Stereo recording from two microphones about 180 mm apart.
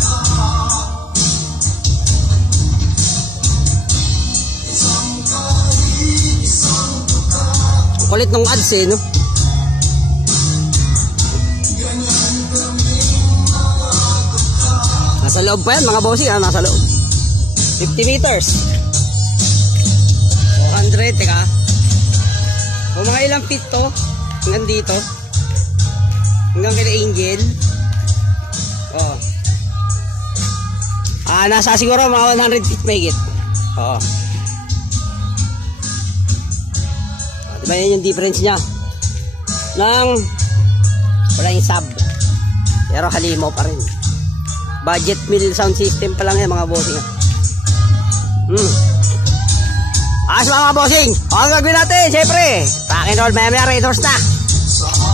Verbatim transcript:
Kulit ng ads eh, no? Nasa loob pa yan mga bossing, ha? Nasa loob. fifty meters. four hundred, teka. O mga ilang feet to? Hanggang dito. Hanggang kila Angel. O. Ah, nasa siguro mga one hundred feet mahigit. Oo. Diba yan yung difference nya ng wala yung sub pero halimaw pa rin. Budget mill sound system pa lang yan mga bossing. hmm. As mga bossing, ang gagawin natin syempre pack and roll, memory raiders na.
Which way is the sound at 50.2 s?
15° left (ahead or behind).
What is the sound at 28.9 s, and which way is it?
Music, 60° left (ahead or behind).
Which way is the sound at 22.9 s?
60° left (ahead or behind).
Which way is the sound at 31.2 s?
50° left (ahead or behind).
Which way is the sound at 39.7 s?
35° left (ahead or behind).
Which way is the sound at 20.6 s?
65° left (ahead or behind).